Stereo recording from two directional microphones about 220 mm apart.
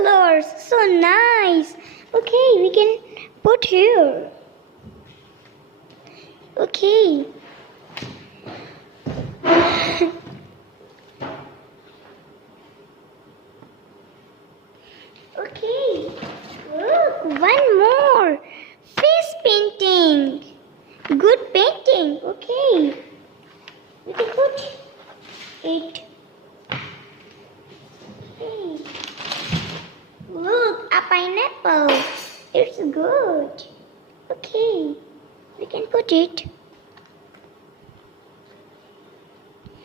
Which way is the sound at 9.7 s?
40° right (ahead or behind).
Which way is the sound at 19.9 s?
45° right (ahead or behind).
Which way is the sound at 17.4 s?
50° right (ahead or behind).